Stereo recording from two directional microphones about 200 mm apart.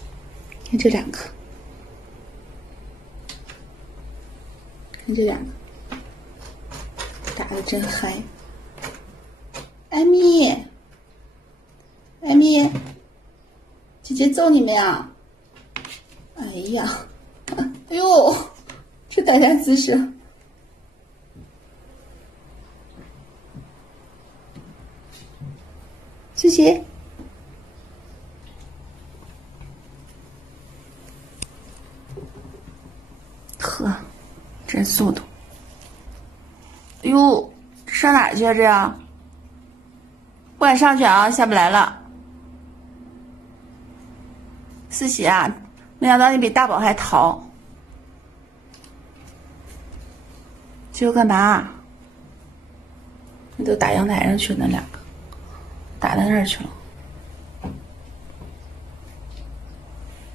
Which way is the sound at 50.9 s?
10° right (ahead or behind).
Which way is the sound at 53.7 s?
Centre (ahead or behind).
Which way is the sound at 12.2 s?
20° left (ahead or behind).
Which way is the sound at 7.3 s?
20° left (ahead or behind).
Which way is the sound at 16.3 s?
20° left (ahead or behind).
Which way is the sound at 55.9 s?
Centre (ahead or behind).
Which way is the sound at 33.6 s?
10° right (ahead or behind).